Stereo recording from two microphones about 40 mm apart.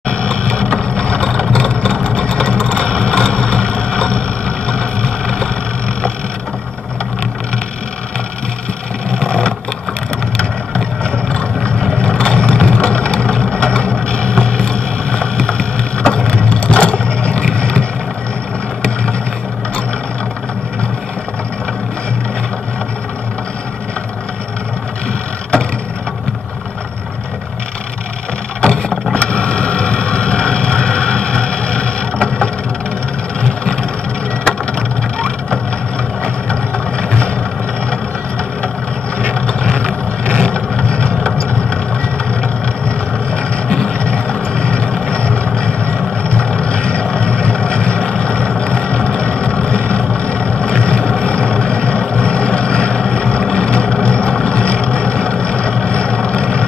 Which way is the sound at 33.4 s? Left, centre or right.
Left.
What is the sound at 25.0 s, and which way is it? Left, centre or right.
Vehicle, left.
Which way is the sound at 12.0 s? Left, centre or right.
Left.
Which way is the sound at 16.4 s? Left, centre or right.
Left.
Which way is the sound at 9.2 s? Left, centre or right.
Left.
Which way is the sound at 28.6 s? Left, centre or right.
Left.